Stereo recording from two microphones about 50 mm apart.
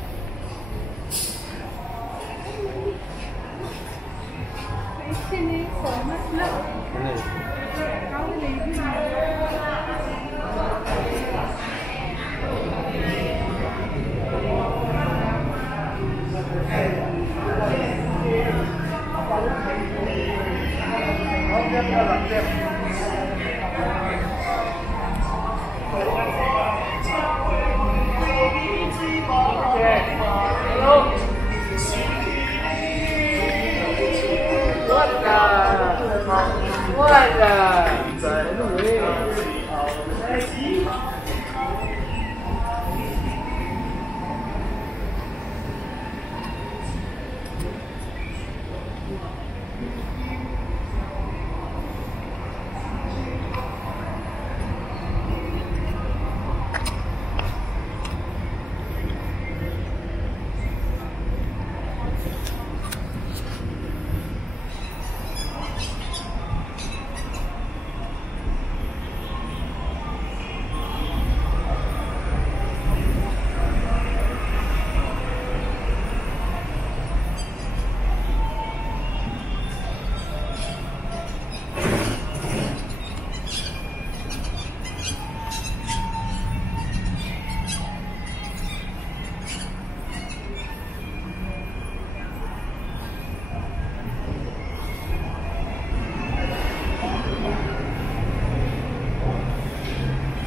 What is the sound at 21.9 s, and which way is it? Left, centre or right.
A man's voice, centre.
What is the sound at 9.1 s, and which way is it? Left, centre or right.
Music, centre.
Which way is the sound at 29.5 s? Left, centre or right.
Centre.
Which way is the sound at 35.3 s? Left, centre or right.
Centre.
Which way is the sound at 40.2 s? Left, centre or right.
Centre.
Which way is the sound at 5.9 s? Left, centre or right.
Centre.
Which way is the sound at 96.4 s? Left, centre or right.
Right.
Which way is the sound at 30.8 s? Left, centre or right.
Centre.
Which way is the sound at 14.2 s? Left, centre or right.
Centre.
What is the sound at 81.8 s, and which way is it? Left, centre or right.
Music, right.